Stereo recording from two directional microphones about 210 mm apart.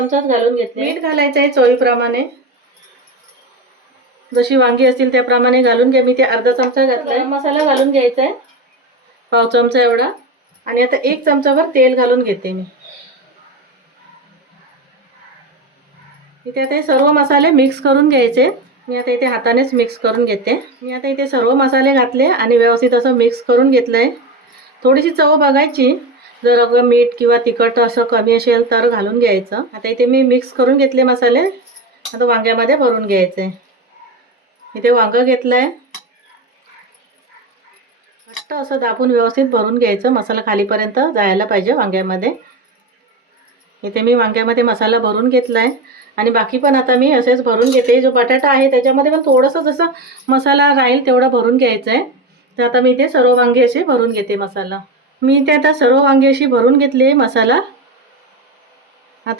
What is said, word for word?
चमचाच घालून घेतले। मीठ घालायचं आहे चवीप्रमाणे, जशी वांगी असतील त्याप्रमाणे घालून घ्या। मी ते अर्धा चमचा घातलाय। मसाला घालून घ्यायचा आहे पाव चमचा एवढा, आणि आता एक चमचाभर तेल घालून घेते मी। इथे आता सर्व मसाले मिक्स करून घ्यायचे। मी आता इथे हातानेच मिक्स करून घेते। मी आता इथे सर्व मसाले घातले आणि व्यवस्थित असं मिक्स करून घेतलंय। थोडीशी चव बघायची, जर अगं मीठ किंवा तिखट असं कमी असेल तर घालून घ्यायचं। आता इथे मी मिक्स करून घेतले मसाले, आता वांग्यामध्ये भरून घ्यायचे। इथे वांगं घेतलंय, घट्ट असं दाबून व्यवस्थित भरून घ्यायचं, मसाला खालीपर्यंत जायला पाहिजे वांग्यामध्ये। इथे मी वांग्यामध्ये मसाला भरून घेतलाय आणि बाकी पण आता मी असेच भरून घेते। जो बटाटा आहे त्याच्यामध्ये पण थोडंसं जसं मसाला राहील तेवढा भरून घ्यायचा आहे। तर आता मी ते सर्व वांगे असे भरून घेते मसाला। मी ते आता सर्व वांगे अशी भरून घेतले मसाला। आता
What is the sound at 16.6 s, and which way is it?
A woman's voice, 45° right (ahead or behind).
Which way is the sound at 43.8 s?
50° right (ahead or behind).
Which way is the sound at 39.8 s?
45° right (ahead or behind).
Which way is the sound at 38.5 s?
45° right (ahead or behind).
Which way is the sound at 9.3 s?
55° right (ahead or behind).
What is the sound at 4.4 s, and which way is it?
A woman's voice, 55° right (ahead or behind).